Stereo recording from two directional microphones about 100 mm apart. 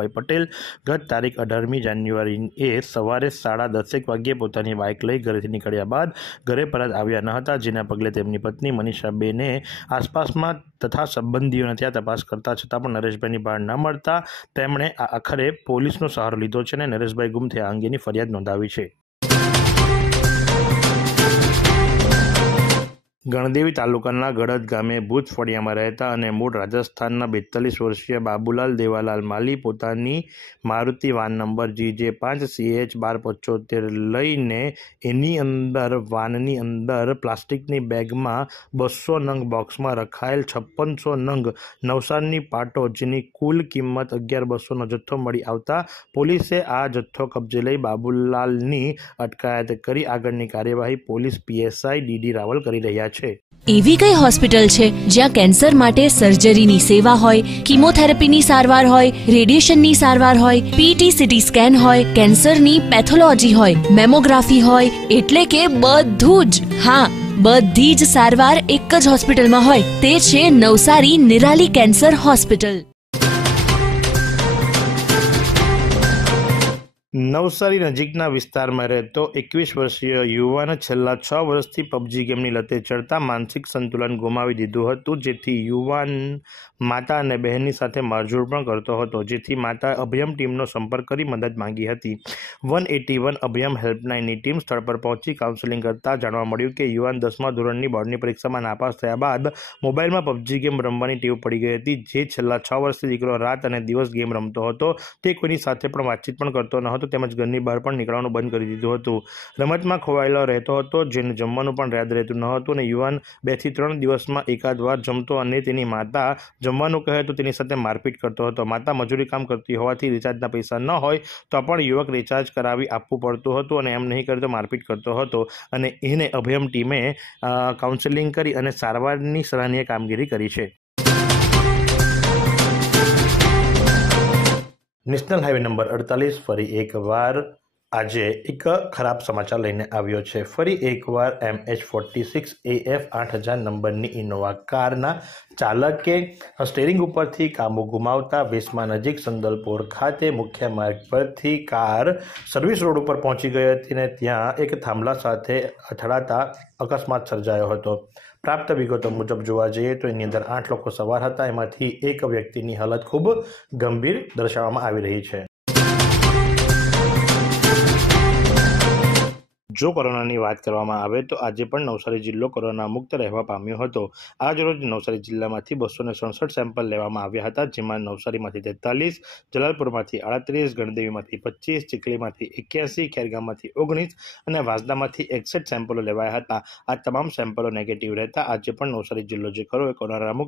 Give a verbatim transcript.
પટેલ ગત તારીખ અઢારમી જાન્યુઆરીએ સવારે સાડા દસેક વાગ્યે પોતાની બાઇક લઈ ઘરેથી નીકળ્યા બાદ ઘરે પરત આવ્યા ન હતા, જેના પગલે તેમની પત્ની મનીષાબેને આસપાસમાં તથા સંબંધીઓને ત્યાં તપાસ કરતા છતાં પણ નરેશભાઈની ભાળ ન મળતા તેમણે આખરે પોલીસનો સહારો લીધો છે અને નરેશભાઈ ગુમ થયા અંગેની ફરિયાદ નોંધાવી છે। ગણદેવી તાલુકાના ગળદ ગામે ભૂત ફળિયામાં રહેતા અને મૂળ રાજસ્થાનના બેતાલીસ વર્ષીય બાબુલાલ દેવાલાલ માલી પોતાની મારુતિ વાન નંબર જી જે પાંચ સી એચ બાર પંચોતેર લઈને એની અંદર વાનની અંદર પ્લાસ્ટિકની બેગમાં બસો નંગ બોક્સમાં રખાયેલ છપ્પનસો નંગ નવસારની પાટો જેની કુલ કિંમત અગિયાર બસોનો જથ્થો મળી આવતા પોલીસે આ જથ્થો કબજે લઈ બાબુલાલની અટકાયત કરી આગળની કાર્યવાહી પોલીસ પીએસઆઈ ડીડી રાવલ કરી રહ્યા છે। એવી કઈ હોસ્પિટલ છે જ્યાં કેન્સર માટે સર્જરીની સેવા હોય, કીમોથેરાપીની સારવાર હોય, રેડિયેશનની સારવાર હોય, પીટી સીટી સ્કેન હોય, કેન્સરની પેથોલોજી હોય, મેમોગ્રાફી હોય, એટલે કે બધું જ, હા બધી જ સારવાર એક જ હોસ્પિટલમાં હોય, તે છે નવસારી નિરાલી કેન્સર હોસ્પિટલ। નવસારી નજીકના વિસ્તારમાં રહેતો એકવીસ વર્ષીય યુવાન છેલ્લા છ વર્ષથી પબજી ગેમની લતે ચડતા માનસિક સંતુલન ગુમાવી દીધું હતું, જેથી યુવાન માતા અને બહેનની સાથે મારઝૂડ પણ કરતો હતો, જેથી માતાએ અભયમ ટીમનો સંપર્ક કરી મદદ માંગી હતી। One eighty one Abhayam હેલ્પલાઇનની team સ્થળ પર પહોંચી કાઉન્સેલિંગ કરતા જાણવા મળ્યું કે યુવાન દસમા ધોરણની બોર્ડની પરીક્ષામાં નાપાસ થયા બાદ મોબાઈલમાં પબજી ગેમ રમવાની ટેવ પડી ગઈ હતી, જે છેલ્લા છ વર્ષથી દીકરો રાત અને દિવસ ગેમ રમતો હતો। તે કોઈની સાથે પણ વાતચીત પણ કરતો ન હતો તેમજ ઘરની બહાર પણ નીકળવાનું બંધ કરી દીધું હતું। રમતમાં ખોવાયેલો રહેતો હતો, જેને જમવાનું પણ યાદ રહેતું ન હતું અને યુવાન બે થી ત્રણ દિવસમાં એકાદ વાર જમતો અને તેની માતા જમવાનું કહે તો તેની સાથે મારપીટ કરતો હતો। માતા મજૂરી કામ કરતી હોવાથી રિચાર્જના પૈસા ન હોય તો પણ યુવક રિચાર્જ કરાવી આપવું પડતું હતું અને એમ નહીં કરે તો મારપીટ કરતો હતો અને એને અભયમ ટીમે કાઉન્સેલિંગ કરી અને સારવારની સરાહનીય કામગીરી કરી છે। નેશનલ હાઈવે નંબર અડતાલીસ ફરી એકવાર આજે એક ખરાબ સમાચાર લઈને આવ્યો છે। ફરી એકવાર એમ એચ ફોર્ટી સિક્સ એ એફ આઠ હજાર નંબરની ઇનોવા કારના ચાલકે સ્ટેરિંગ ઉપરથી કાબુ ગુમાવતા વેસમા નજીક સંદલપોર ખાતે મુખ્ય માર્ગ પરથી કાર સર્વિસ રોડ ઉપર પહોંચી ગઈ હતી અને ત્યાં એક થાંભલા સાથે અથડાતા અકસ્માત સર્જાયો હતો। પ્રાપ્ત વિગતો મુજબ જોવા જઈએ તો એની અંદર આઠ લોકો સવાર હતા, એમાંથી એક વ્યક્તિની હાલત ખૂબ ગંભીર દર્શાવવામાં આવી રહી છે। જો કોરોનાની વાત કરવામાં આવે તો આજે પણ નવસારી જિલ્લો કોરોના મુક્ત રહેવા પામ્યો હતો। આજ રોજ નવસારી જિલ્લામાંથી બસો ને સડસઠ સેમ્પલ લેવામાં આવ્યા હતા, જેમાં નવસારીમાંથી તેતાલીસ, જલાલપુરમાંથી આડત્રીસ, ગણદેવીમાંથી પચીસ, ચીખલીમાંથી એક્યાસી, ખેરગામમાંથી ઓગણીસ અને વાંસદામાંથી એકસઠ સેમ્પલો લેવાયા હતા। આ તમામ સેમ્પલો નેગેટિવ રહેતા આજે પણ નવસારી જિલ્લો જે ખરો એ કોરોના મુક્ત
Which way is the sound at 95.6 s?
25° left (ahead or behind).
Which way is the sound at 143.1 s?
35° right (ahead or behind).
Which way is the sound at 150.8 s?
40° right (ahead or behind).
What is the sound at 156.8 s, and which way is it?
Speech, 15° right (ahead or behind).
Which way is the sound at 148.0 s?
30° right (ahead or behind).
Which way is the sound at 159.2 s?
45° right (ahead or behind).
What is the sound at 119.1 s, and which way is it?
Speech, 30° left (ahead or behind).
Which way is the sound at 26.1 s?
20° left (ahead or behind).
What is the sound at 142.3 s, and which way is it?
Speech, 15° right (ahead or behind).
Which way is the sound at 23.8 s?
35° left (ahead or behind).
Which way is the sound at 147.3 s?
40° right (ahead or behind).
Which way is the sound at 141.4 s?
35° right (ahead or behind).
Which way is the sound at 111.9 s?
30° left (ahead or behind).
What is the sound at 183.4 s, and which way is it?
Speech, 35° left (ahead or behind).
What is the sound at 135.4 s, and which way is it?
Speech, 30° right (ahead or behind).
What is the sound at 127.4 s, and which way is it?
Speech, 30° left (ahead or behind).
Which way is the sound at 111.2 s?
10° left (ahead or behind).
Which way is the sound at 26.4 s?
30° left (ahead or behind).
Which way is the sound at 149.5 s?
50° right (ahead or behind).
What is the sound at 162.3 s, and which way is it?
Speech, 35° right (ahead or behind).